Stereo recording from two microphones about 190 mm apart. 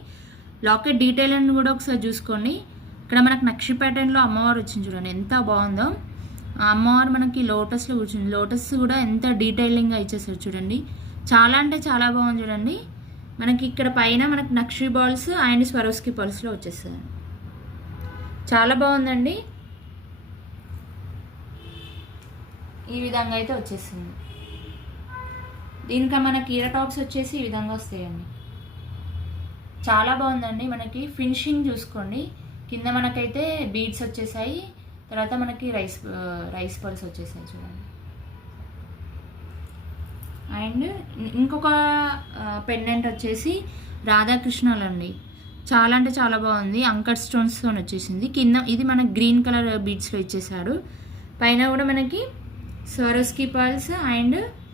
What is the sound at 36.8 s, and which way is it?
A woman's voice, 20° right (ahead or behind).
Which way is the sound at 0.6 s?
70° right (ahead or behind).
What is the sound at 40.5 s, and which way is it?
A woman's voice, 20° right (ahead or behind).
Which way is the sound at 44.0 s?
70° right (ahead or behind).